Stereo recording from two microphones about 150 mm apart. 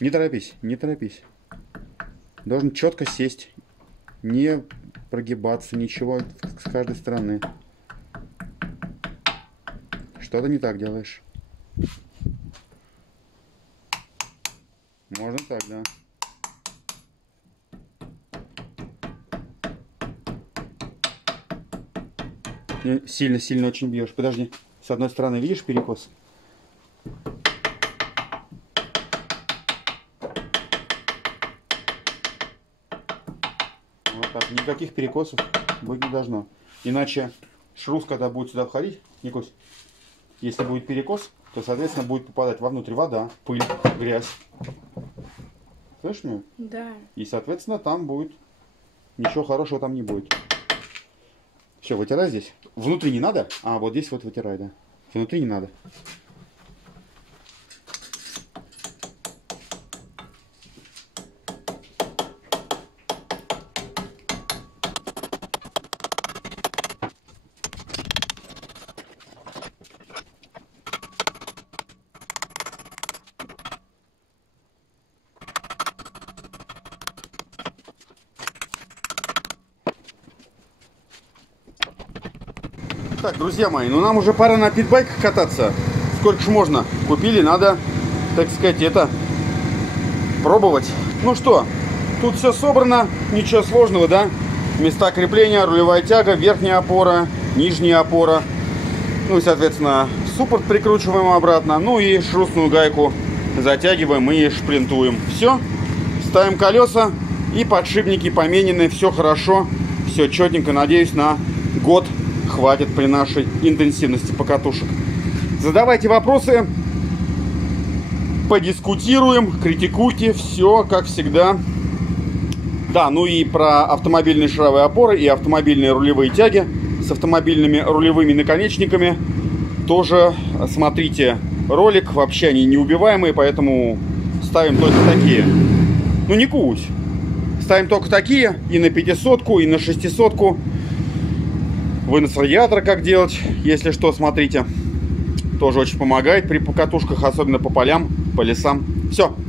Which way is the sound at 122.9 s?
Centre (ahead or behind).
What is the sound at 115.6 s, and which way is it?
A man's voice, centre (ahead or behind).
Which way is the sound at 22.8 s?
90° right.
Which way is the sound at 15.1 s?
90° right.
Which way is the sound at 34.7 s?
35° right (ahead or behind).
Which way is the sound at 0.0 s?
90° right.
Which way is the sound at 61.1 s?
5° right (ahead or behind).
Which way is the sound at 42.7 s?
50° right (ahead or behind).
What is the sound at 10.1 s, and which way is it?
Speech, 90° right.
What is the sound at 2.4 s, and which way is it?
Speech, 90° right.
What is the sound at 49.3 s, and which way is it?
Speech, 45° right (ahead or behind).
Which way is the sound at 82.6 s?
Centre (ahead or behind).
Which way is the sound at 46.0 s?
55° right (ahead or behind).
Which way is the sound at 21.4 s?
5° right (ahead or behind).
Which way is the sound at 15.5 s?
90° right.